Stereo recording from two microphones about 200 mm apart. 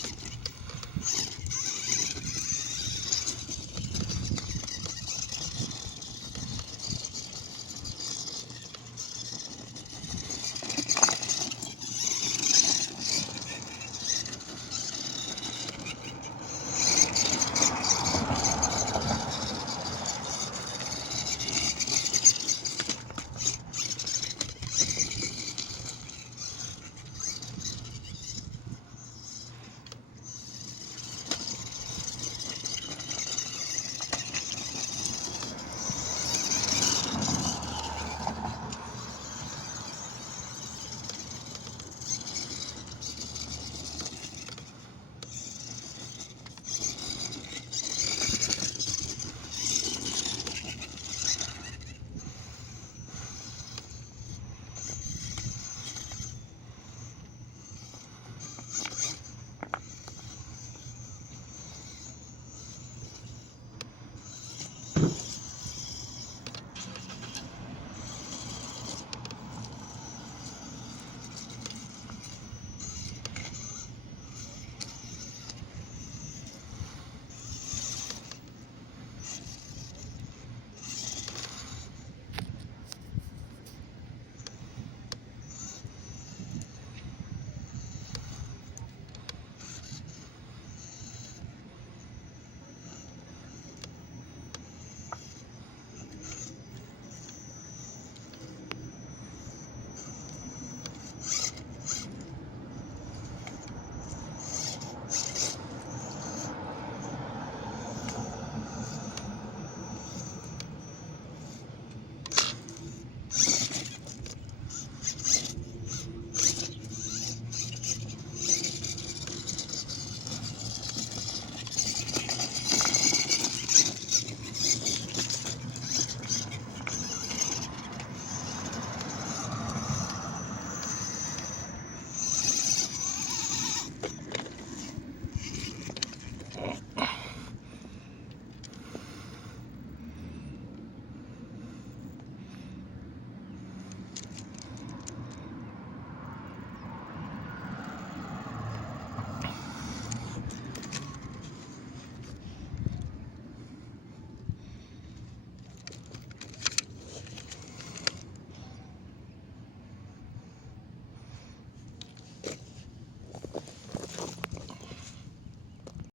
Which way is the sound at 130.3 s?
35° left (ahead or behind).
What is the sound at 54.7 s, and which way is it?
Vehicle, 10° left (ahead or behind).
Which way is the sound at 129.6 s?
10° left (ahead or behind).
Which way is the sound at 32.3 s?
15° left (ahead or behind).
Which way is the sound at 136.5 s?
10° left (ahead or behind).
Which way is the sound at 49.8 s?
15° left (ahead or behind).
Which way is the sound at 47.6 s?
15° left (ahead or behind).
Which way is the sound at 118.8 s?
30° left (ahead or behind).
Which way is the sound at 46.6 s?
20° left (ahead or behind).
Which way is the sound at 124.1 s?
35° left (ahead or behind).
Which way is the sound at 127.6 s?
Centre (ahead or behind).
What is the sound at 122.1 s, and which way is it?
Patter, 15° left (ahead or behind).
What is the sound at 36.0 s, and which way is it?
Vehicle, 15° left (ahead or behind).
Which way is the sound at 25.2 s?
5° left (ahead or behind).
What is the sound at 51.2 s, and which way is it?
Vehicle, 15° left (ahead or behind).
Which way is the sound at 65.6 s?
35° left (ahead or behind).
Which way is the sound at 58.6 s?
15° left (ahead or behind).